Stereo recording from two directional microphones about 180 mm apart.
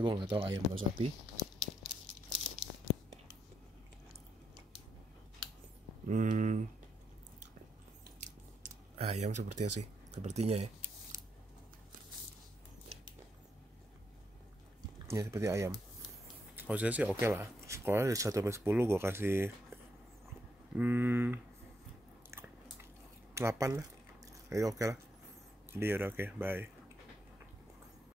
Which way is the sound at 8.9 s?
35° right (ahead or behind).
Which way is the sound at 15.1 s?
15° right (ahead or behind).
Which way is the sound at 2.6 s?
70° right (ahead or behind).